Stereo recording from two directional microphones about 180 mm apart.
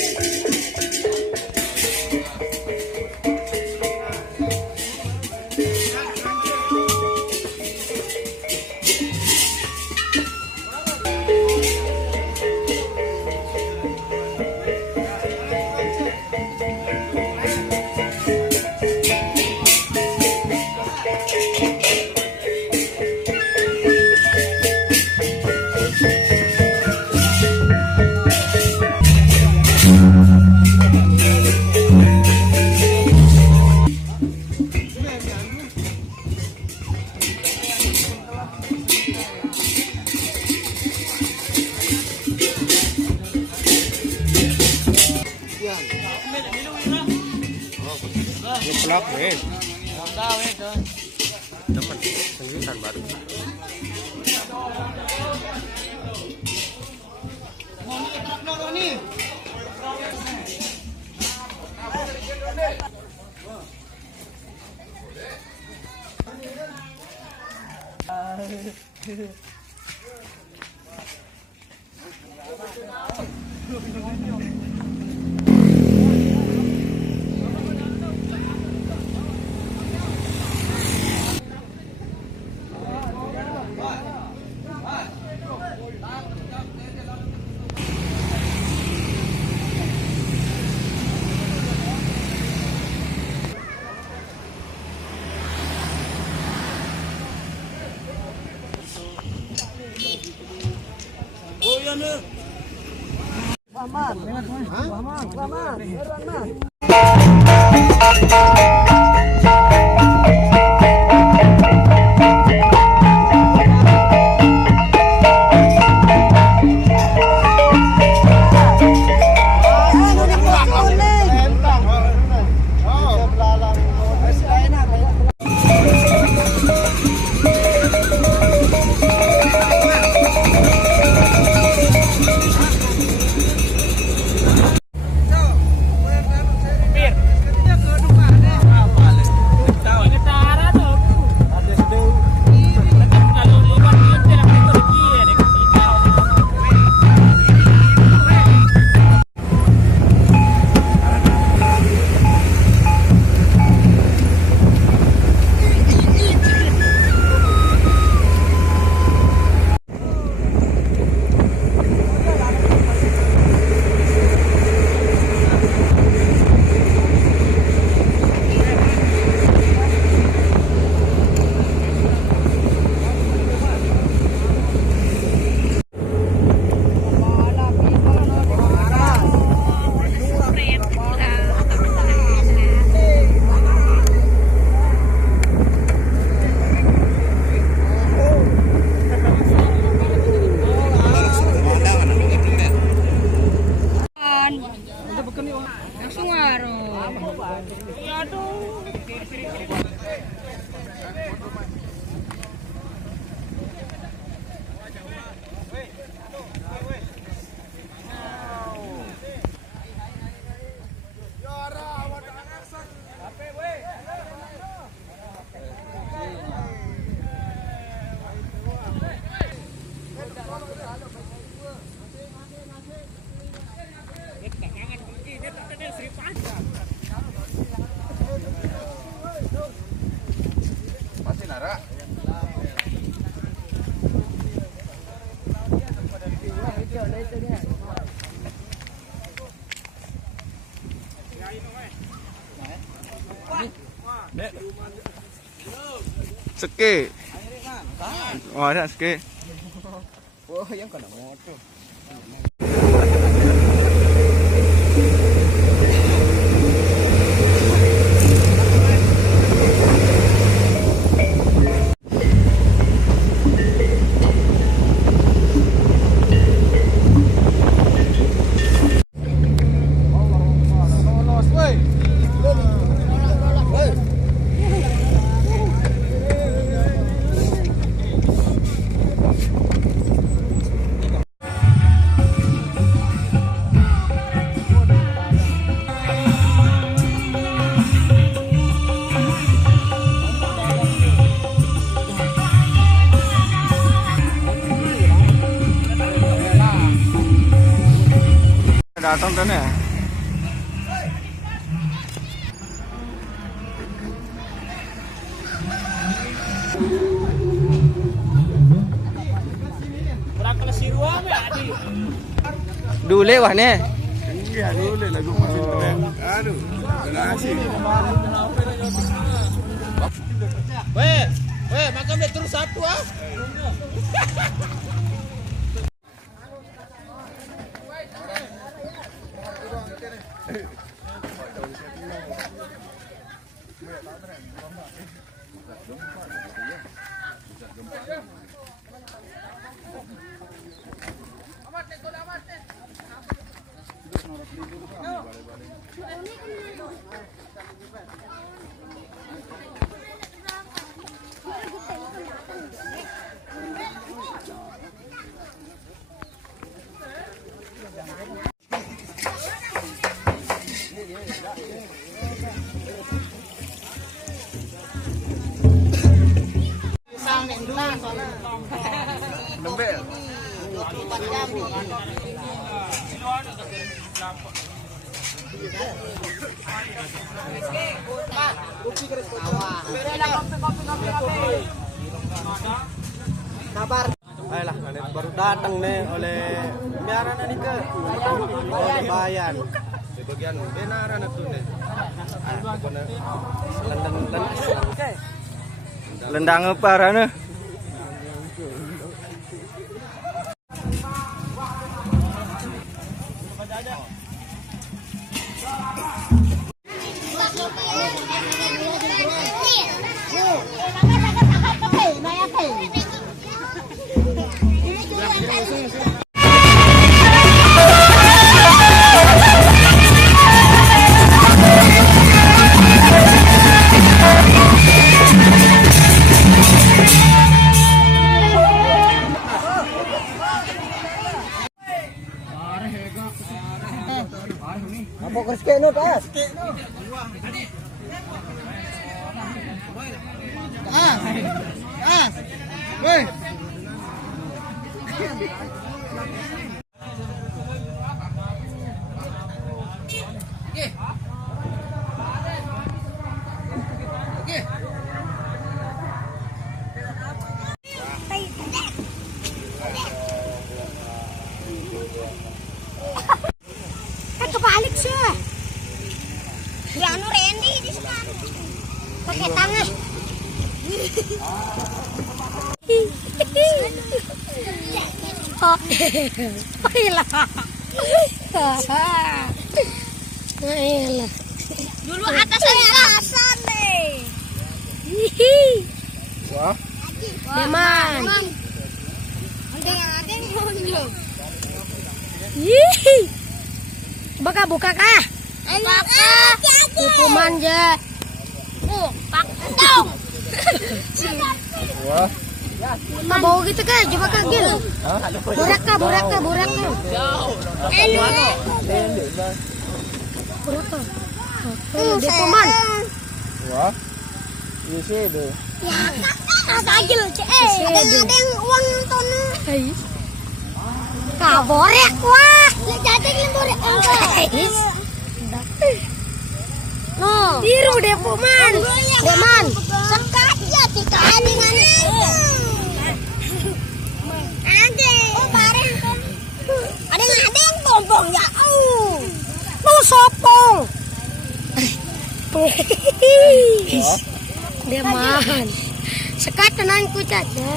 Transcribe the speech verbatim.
Gelap nih. Dapat sejutan baru. Selamat, selamat, selamat, Seke. Oh, ada seke. Oh, yang kena motor. datang kan ya. Berangkat siruan ya Adi. Dule wah nih. Iya dule lagu masih keren. Aduh, terasi. Weh, weh makan deh terus satu ah. Lembek. Kabar. Ayolah, baru datang nih oleh biaran ini ke Bayan. Di bagian benaran itu nih. Lendang lendang. Lendang apa rana? Apa kerja no tas? Ah, ah, weh. Oke. Oke. Kebalik sih. Ya anu Randy di sana. Pakai tangan. Oh, ilah. Ilah. Dulu atas atasan nih. Wah. Memang. Ada yang ngonjol. Ih. Buka buka kah? Buka. Kupu manja. Oh, pak dong. Wah. Apa bau gitu kah? Coba kah gil. Buraka, buraka, buraka. Buraka. Di peman. Wah. Ini sih deh. Ya, kak gil. Eh, ada yang uang nonton. Hai. Kaborek wah. Jadi borek. No, biru deh peman. Deman. Sekat ya kita dengan ada. Oh, bareng kan. Ada yang ada yang pompong ya. Oh. Mau sopong. Deman. Sekat tenang ku caca.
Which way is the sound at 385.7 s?
15° right (ahead or behind).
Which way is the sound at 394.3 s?
40° right (ahead or behind).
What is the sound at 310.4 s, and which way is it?
Vehicle, 25° right (ahead or behind).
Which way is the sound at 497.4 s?
5° right (ahead or behind).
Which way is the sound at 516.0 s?
15° left (ahead or behind).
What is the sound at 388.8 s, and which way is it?
Speech, 40° right (ahead or behind).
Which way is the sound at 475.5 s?
20° left (ahead or behind).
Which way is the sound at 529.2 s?
15° left (ahead or behind).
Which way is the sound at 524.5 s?
40° left (ahead or behind).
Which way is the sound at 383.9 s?
20° right (ahead or behind).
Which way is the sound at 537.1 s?
30° left (ahead or behind).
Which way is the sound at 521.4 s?
10° right (ahead or behind).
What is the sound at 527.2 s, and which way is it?
Vehicle, 15° left (ahead or behind).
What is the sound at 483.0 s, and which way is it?
Child singing, 10° left (ahead or behind).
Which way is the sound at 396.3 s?
Centre (ahead or behind).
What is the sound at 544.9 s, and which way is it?
Speech, 5° left (ahead or behind).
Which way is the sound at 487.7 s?
5° right (ahead or behind).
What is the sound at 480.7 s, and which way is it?
Speech, 10° left (ahead or behind).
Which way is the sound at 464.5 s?
10° left (ahead or behind).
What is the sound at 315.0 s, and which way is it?
Speech, 20° right (ahead or behind).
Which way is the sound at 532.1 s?
30° left (ahead or behind).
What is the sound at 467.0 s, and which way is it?
Vehicle, centre (ahead or behind).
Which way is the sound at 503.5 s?
5° right (ahead or behind).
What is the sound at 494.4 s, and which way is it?
Speech, 10° right (ahead or behind).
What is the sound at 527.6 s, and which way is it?
Speech, 10° right (ahead or behind).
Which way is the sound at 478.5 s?
20° left (ahead or behind).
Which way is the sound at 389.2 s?
20° right (ahead or behind).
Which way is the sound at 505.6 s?
10° right (ahead or behind).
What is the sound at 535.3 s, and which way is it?
Children playing, 40° left (ahead or behind).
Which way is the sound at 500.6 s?
Centre (ahead or behind).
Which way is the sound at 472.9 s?
20° left (ahead or behind).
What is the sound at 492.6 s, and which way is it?
Speech, 5° right (ahead or behind).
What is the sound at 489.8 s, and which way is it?
Vehicle, 35° left (ahead or behind).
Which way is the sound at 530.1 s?
15° left (ahead or behind).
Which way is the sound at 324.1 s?
30° right (ahead or behind).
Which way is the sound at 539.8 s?
Centre (ahead or behind).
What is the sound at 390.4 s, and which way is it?
Speech, 75° right (ahead or behind).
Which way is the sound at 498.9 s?
5° right (ahead or behind).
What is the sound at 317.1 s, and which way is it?
Speech, 90° right.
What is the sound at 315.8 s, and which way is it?
Speech, 50° right (ahead or behind).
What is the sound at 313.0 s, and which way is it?
Speech, 5° right (ahead or behind).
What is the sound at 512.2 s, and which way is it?
Speech, 15° left (ahead or behind).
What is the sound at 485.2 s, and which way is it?
Speech, 5° right (ahead or behind).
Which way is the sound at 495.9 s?
55° left (ahead or behind).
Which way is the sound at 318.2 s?
80° right.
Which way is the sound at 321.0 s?
30° right (ahead or behind).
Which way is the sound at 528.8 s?
30° left (ahead or behind).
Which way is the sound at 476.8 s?
20° left (ahead or behind).